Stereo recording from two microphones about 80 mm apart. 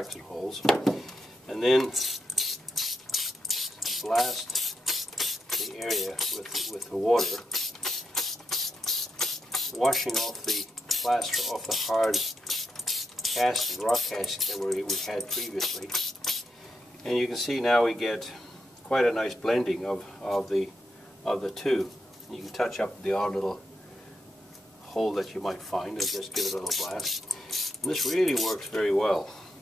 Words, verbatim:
exit holes, and then blast the area with, with the water, washing off the plaster off the hard casting, rock casting that we, we had previously. And you can see now we get quite a nice blending of, of, the, of the two. You can touch up the odd little hole that you might find and just give it a little blast. And this really works very well.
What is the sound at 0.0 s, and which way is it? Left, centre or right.
Speech, centre.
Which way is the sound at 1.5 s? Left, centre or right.
Centre.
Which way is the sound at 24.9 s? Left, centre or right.
Centre.